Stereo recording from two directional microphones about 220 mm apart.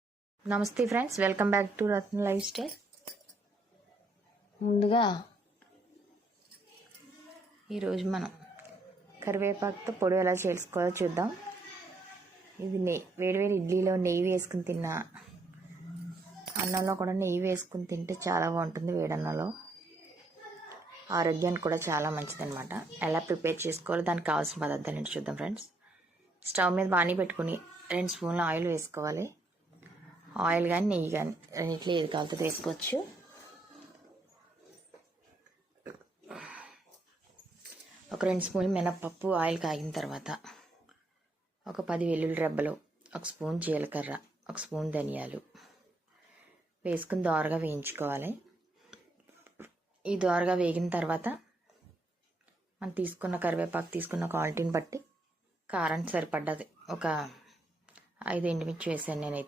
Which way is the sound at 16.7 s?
15° right (ahead or behind).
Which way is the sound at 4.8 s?
25° left (ahead or behind).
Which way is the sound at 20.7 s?
15° right (ahead or behind).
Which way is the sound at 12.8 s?
10° right (ahead or behind).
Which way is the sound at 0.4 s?
5° right (ahead or behind).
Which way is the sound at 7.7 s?
Centre (ahead or behind).